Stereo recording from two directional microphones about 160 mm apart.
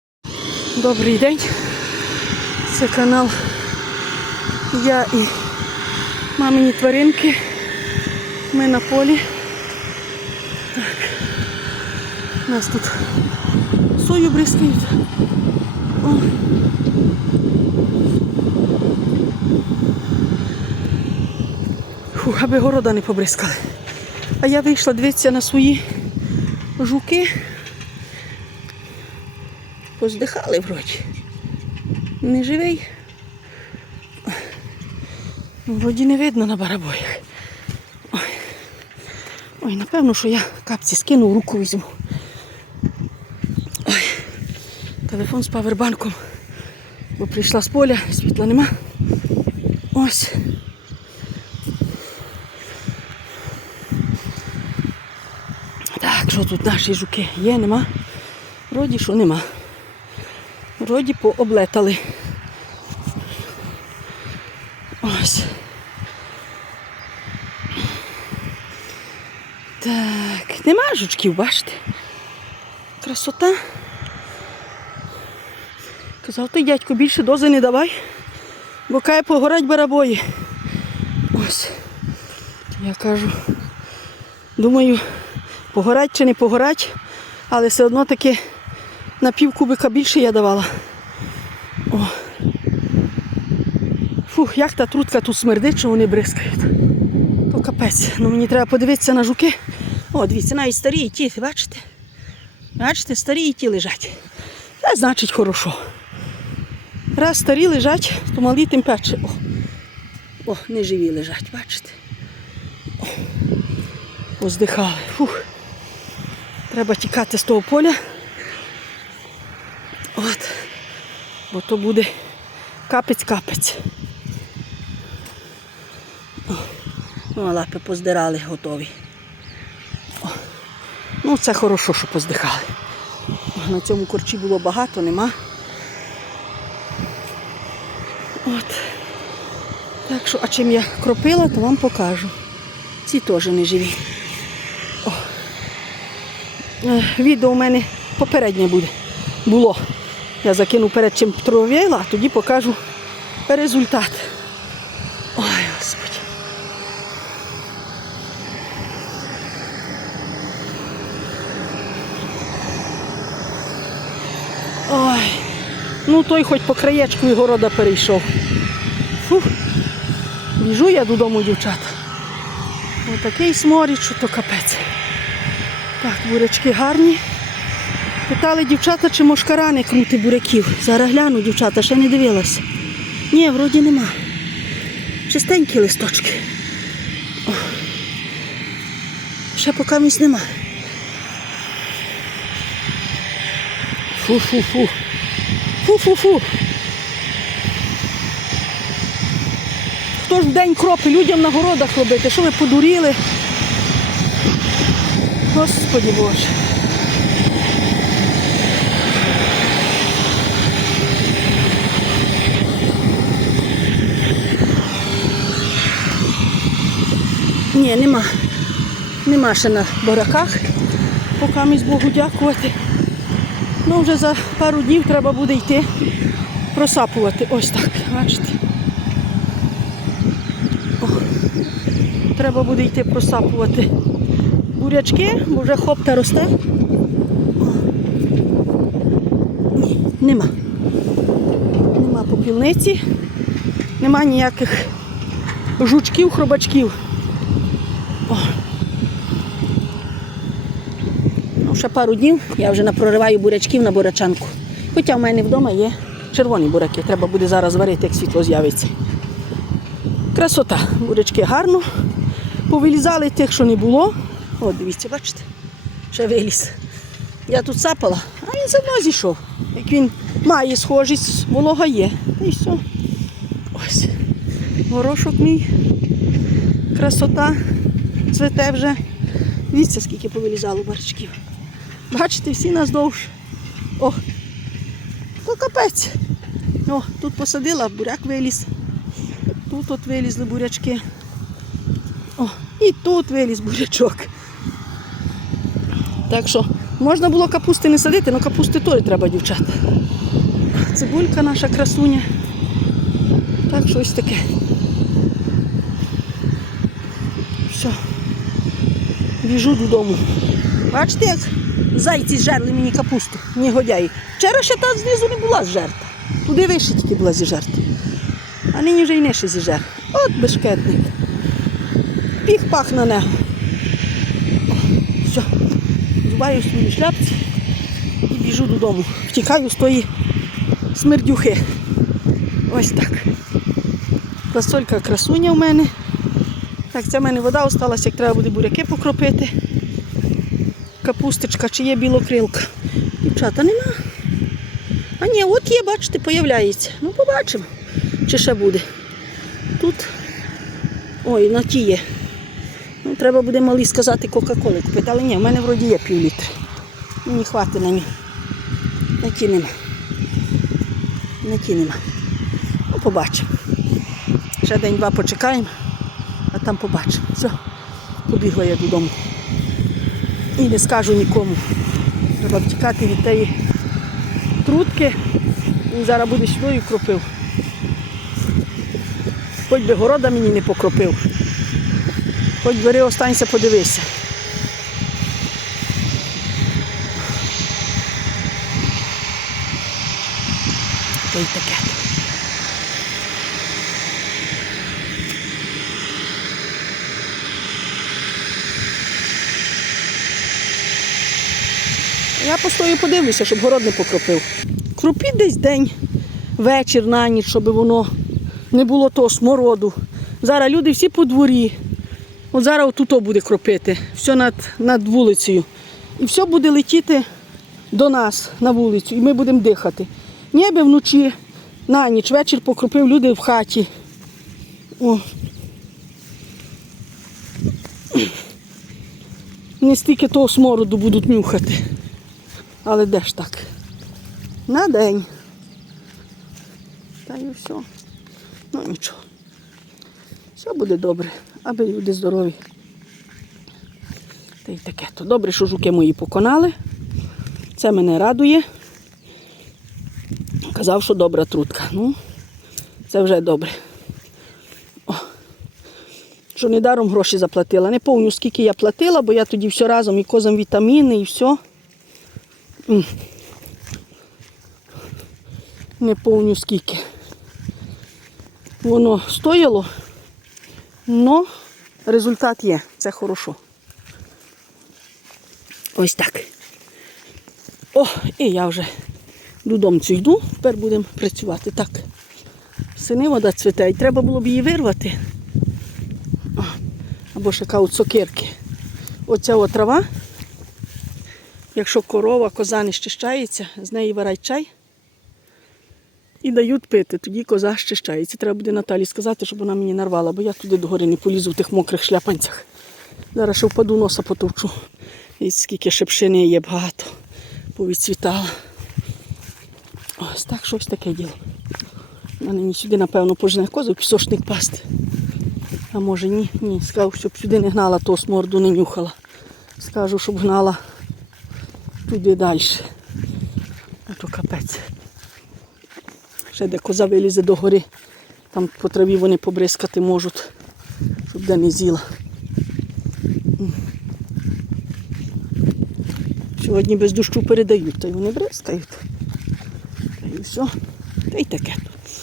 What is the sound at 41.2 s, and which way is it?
Speech, 25° left (ahead or behind).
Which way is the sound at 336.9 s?
10° left (ahead or behind).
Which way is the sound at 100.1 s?
15° left (ahead or behind).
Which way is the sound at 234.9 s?
35° left (ahead or behind).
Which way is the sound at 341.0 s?
30° left (ahead or behind).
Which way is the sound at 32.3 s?
25° left (ahead or behind).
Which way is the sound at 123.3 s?
40° left (ahead or behind).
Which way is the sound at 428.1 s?
35° left (ahead or behind).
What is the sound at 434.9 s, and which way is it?
Speech, 25° left (ahead or behind).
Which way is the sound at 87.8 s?
35° left (ahead or behind).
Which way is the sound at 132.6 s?
50° right (ahead or behind).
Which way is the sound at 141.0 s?
15° left (ahead or behind).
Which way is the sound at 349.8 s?
20° left (ahead or behind).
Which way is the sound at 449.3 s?
40° left (ahead or behind).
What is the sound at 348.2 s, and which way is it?
Speech, 25° left (ahead or behind).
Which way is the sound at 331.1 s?
25° left (ahead or behind).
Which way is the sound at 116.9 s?
45° left (ahead or behind).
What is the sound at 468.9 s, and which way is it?
Speech, 35° left (ahead or behind).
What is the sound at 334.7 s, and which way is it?
Speech, 15° left (ahead or behind).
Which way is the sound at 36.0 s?
20° left (ahead or behind).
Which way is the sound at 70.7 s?
35° left (ahead or behind).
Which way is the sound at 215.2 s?
30° left (ahead or behind).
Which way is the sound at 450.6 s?
40° left (ahead or behind).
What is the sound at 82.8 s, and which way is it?
Speech, 60° left (ahead or behind).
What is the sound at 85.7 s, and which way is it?
Speech, 50° left (ahead or behind).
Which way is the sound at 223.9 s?
35° left (ahead or behind).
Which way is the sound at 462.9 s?
50° left (ahead or behind).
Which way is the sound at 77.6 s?
45° left (ahead or behind).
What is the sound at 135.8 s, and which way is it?
Vehicle, 50° right (ahead or behind).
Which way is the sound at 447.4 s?
45° left (ahead or behind).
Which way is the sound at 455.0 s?
30° left (ahead or behind).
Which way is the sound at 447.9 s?
35° left (ahead or behind).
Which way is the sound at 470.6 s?
5° right (ahead or behind).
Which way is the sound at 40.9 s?
50° left (ahead or behind).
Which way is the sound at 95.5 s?
5° left (ahead or behind).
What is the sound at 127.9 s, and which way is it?
Speech, 5° left (ahead or behind).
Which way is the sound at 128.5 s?
10° right (ahead or behind).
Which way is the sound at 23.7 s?
40° right (ahead or behind).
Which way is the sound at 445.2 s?
35° left (ahead or behind).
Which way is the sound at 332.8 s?
25° left (ahead or behind).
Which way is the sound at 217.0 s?
45° left (ahead or behind).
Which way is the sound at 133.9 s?
20° right (ahead or behind).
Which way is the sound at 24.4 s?
20° left (ahead or behind).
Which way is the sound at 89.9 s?
40° left (ahead or behind).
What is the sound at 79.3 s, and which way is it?
Speech, 35° left (ahead or behind).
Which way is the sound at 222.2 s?
40° left (ahead or behind).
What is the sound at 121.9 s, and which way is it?
Speech, 45° left (ahead or behind).